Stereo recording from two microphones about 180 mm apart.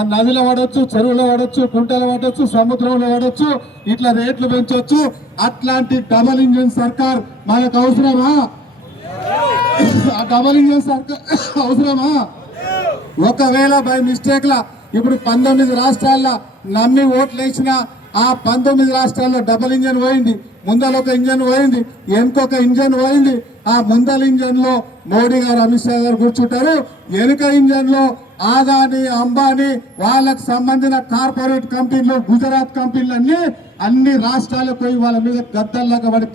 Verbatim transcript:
నదిలో వాడచ్చు, చెరువులో వాడచ్చు, కుంటలో వాడచ్చు, సముద్రంలో వాడచ్చు, ఇట్లా రేట్లు పెంచవచ్చు. అట్లాంటి డబల్ ఇంజిన్ సర్కార్ మనకు అవసరమా? ఆ డబల్ ఇంజిన్ సర్కార్ అవసరమా? ఒకవేళ బై మిస్టేక్ లా ఇప్పుడు పంతొమ్మిది రాష్ట్రాల్లో నమ్మి ఓట్లు వేసిన ఆ పంతొమ్మిది రాష్ట్రాల్లో డబల్ ఇంజన్ పోయింది, ముందర ఒక ఇంజన్ పోయింది, వెనుకొక ఇంజన్ పోయింది. ఆ ముందల ఇంజన్ లో మోడీ గారు, అమిత్ షా గారు కూర్చుంటారు, వెనుక ఇంజన్ లో ఆదాని, అంబానీ వాళ్ళకు సంబంధించిన కార్పొరేట్ కంపెనీలు, గుజరాత్ కంపెనీలు అన్ని అన్ని రాష్ట్రాలకు పోయి వాళ్ళ మీద గద్దల్లాగా పడి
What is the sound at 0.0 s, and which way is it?
Speech, 80° left.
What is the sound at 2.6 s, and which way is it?
A man's voice, 85° left.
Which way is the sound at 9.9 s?
65° left (ahead or behind).